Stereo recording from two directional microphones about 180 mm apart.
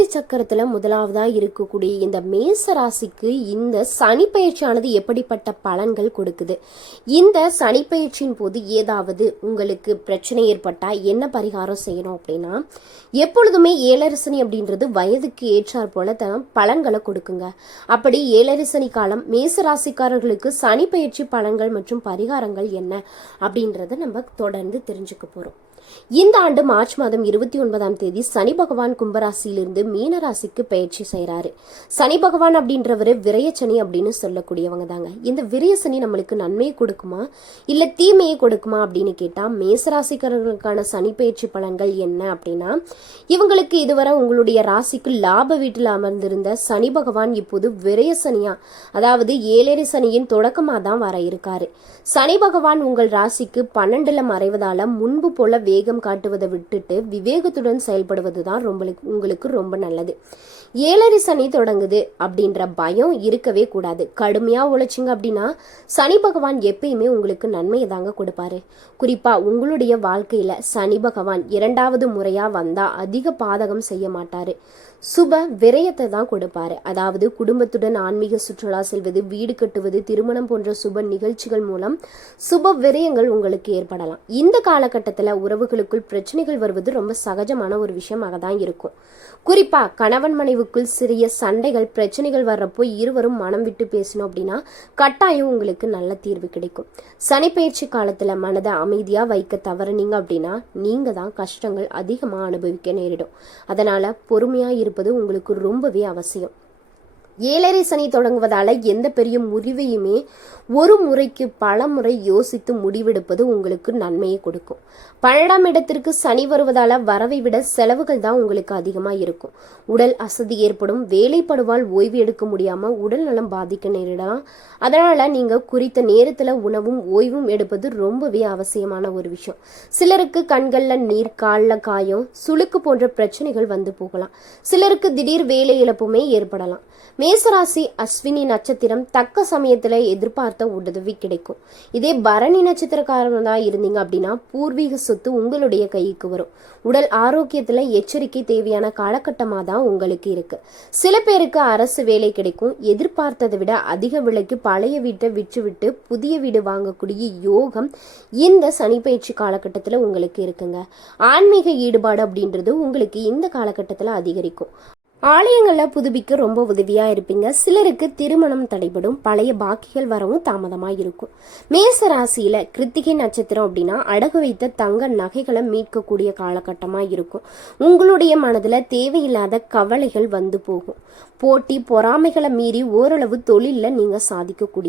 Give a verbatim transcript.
சக்கரத்துல முதலாவதா இருக்கக்கூடிய இந்த மேச ராசிக்கு இந்த சனி பயிற்சியானது எப்படிப்பட்ட பலன்கள் கொடுக்குது, இந்த சனி பயிற்சியின் போது ஏதாவது உங்களுக்கு பிரச்சனை ஏற்பட்டா என்ன பரிகாரம் செய்யணும் அப்படின்னா, எப்பொழுதுமே ஏழரசனி அப்படின்றது வயதுக்கு ஏற்றார் போல தன் பலன்களை கொடுக்குங்க. அப்படி ஏழரசனி காலம் மேச ராசிக்காரர்களுக்கு சனி பயிற்சி பலன்கள் மற்றும் பரிகாரங்கள் என்ன அப்படின்றத நம்ம தொடர்ந்து தெரிஞ்சுக்க போறோம். இந்த ஆண்டு மார்ச் மாதம் இருபத்தி ஒன்பதாம் தேதி சனி பகவான் கும்பராசியிலிருந்து மீன ராசிக்கு பயிற்சி செய்யறாரு. சனி பகவான் அப்படின்றவரு விரயச்சனி அப்படின்னு சொல்லக்கூடியவங்க தாங்க. இந்த விரயசனி நம்மளுக்கு நன்மையை கொடுக்குமா இல்ல தீமையை கொடுக்குமா அப்படின்னு கேட்டா, மேசராசிக்காரர்களுக்கான சனி பயிற்சி பலன்கள் என்ன அப்படின்னா, இவங்களுக்கு இதுவரை உங்களுடைய ராசிக்கு லாப வீட்டில் அமர்ந்திருந்த சனி பகவான் இப்போது விரயசனியா, அதாவது ஏழரை சனியின் தொடக்கமா தான் வர இருக்காரு. சனி பகவான் உங்கள் ராசிக்கு பன்னெண்டுல மறைவதால முன்பு போல வேகம் காட்டுவதை விட்டுட்டு விவேகத்துடன் செயல்படுவதுதான் ரொம்ப உங்களுக்கு ரொம்ப நல்லது. ஏழரை சனி தொடங்குது அப்படின்ற பயம் இருக்கவே கூடாது. கடுமையா உழைச்சிங்க அப்படின்னா சனி பகவான் எப்பயுமே உங்களுக்கு நன்மையை தாங்க கொடுப்பாரு. குறிப்பா உங்களுடைய வாழ்க்கையில சனி பகவான் இரண்டாவது முறையா வந்தா அதிக பாதகம் செய்ய மாட்டாரு, சுப விரயத்தை தான் கொடுப்பாரு. அதாவது குடும்பத்துடன் ஆன்மீக சுற்றுலா செல்வது, வீடு கட்டுவது, திருமணம் போன்ற சுப நிகழ்ச்சிகள் மூலம் சுப விரயங்கள் உங்களுக்கு ஏற்படலாம். இந்த காலகட்டத்துல உறவுகளுக்குள் பிரச்சனைகள் வருவது ரொம்ப சகஜமான ஒரு விஷயமாக தான் இருக்கும். குறிப்பா கணவன் மனைவிக்குள் சிறிய சண்டைகள் பிரச்சனைகள் வர்றப்போ இருவரும் மனம் விட்டு பேசணும் அப்படின்னா கட்டாயம் உங்களுக்கு நல்ல தீர்வு கிடைக்கும். சனி பயிற்சி காலத்துல மனதை அமைதியா வைக்க தவறுனீங்க அப்படின்னா நீங்க தான் கஷ்டங்கள் அதிகமா அனுபவிக்க நேரிடும். அதனால பொறுமையா இருப்பது உங்களுக்கு ரொம்பவே அவசியம். ஏழரை சனி தொடங்குவதால எந்த பெரிய முடிவையுமே ஒரு முறைக்கு பல முறை யோசித்து முடிவெடுப்பது உங்களுக்கு நன்மையை கொடுக்கும். பன்னெண்டாம் இடத்திற்கு சனி வருவதால வரவை விட செலவுகள் தான் உங்களுக்கு அதிகமா இருக்கும். உடல் அசதி ஏற்படும். வேலைப்படுவால் ஓய்வு எடுக்க முடியாம உடல் நலம் பாதிக்க நேரிடலாம். அதனால நீங்க குறித்த நேரத்துல உணவும் ஓய்வும் எடுப்பது ரொம்பவே அவசியமான ஒரு விஷயம். சிலருக்கு கண்கள்ல நீர், கால்ல காயம், சுளுக்கு போன்ற பிரச்சனைகள் வந்து போகலாம். சிலருக்கு திடீர் வேலை இழப்புமே ஏற்படலாம். மேசராசி அஸ்வினி நட்சத்திரம் தக்க சமயத்துல எதிர்பார்த்த உதவி கிடைக்கும். இதே பரணி நட்சத்திரக்காரங்களா இருந்தீங்க அப்படின்னா பூர்வீக சொத்து உங்களுடைய கைக்கு வரும். உடல் ஆரோக்கியத்துல எச்சரிக்கை தேவையான காலகட்டமா தான் உங்களுக்கு இருக்கு. சில பேருக்கு அரசு வேலை கிடைக்கும். எதிர்பார்த்ததை விட அதிக விலைக்கு பழைய வீட்டை விற்று விட்டு புதிய வீடு வாங்கக்கூடிய யோகம் இந்த சனி பயிற்சி காலகட்டத்துல உங்களுக்கு இருக்குங்க. ஆன்மீக ஈடுபாடு அப்படின்றது உங்களுக்கு இந்த காலகட்டத்துல அதிகரிக்கும். ஆலயங்களை புதுப்பிக்க ரொம்ப உதவியா இருப்பீங்க. சிலருக்கு திருமணம் தடைபடும். பழைய பாக்கிகள் வரவும் தாமதமா இருக்கும். மேச ராசியில கிருத்திகை நட்சத்திரம் அப்படின்னா அடகு வைத்த தங்க நகைகளை மீட்கக்கூடிய காலகட்டமா இருக்கும். உங்களுடைய மனதுல தேவையில்லாத கவலைகள் வந்து போகும். போட்டி பொறாமைகளை மீறி ஓரளவு தொழில நீங்க சாதிக்கக்கூடிய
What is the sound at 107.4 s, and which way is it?
A woman's voice, 20° right (ahead or behind).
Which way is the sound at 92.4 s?
20° right (ahead or behind).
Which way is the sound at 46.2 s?
25° right (ahead or behind).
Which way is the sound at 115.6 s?
20° right (ahead or behind).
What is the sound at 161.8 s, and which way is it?
A woman's voice, 20° right (ahead or behind).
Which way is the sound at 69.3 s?
20° right (ahead or behind).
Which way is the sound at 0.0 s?
30° right (ahead or behind).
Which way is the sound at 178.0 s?
20° right (ahead or behind).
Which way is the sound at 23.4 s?
30° right (ahead or behind).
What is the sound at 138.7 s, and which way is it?
A woman's voice, 20° right (ahead or behind).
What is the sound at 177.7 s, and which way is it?
Speech, 10° right (ahead or behind).